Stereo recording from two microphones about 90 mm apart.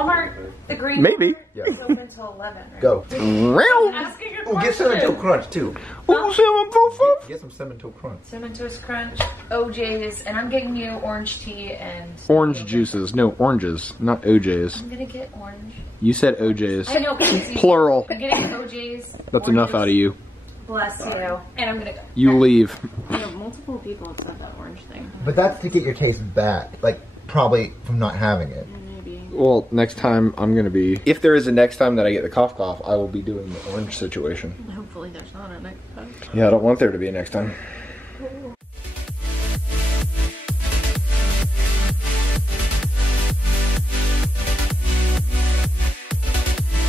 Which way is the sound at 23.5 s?
20° left (ahead or behind).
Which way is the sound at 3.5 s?
10° left (ahead or behind).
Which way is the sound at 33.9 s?
15° left (ahead or behind).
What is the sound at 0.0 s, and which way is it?
A woman's voice, 20° left (ahead or behind).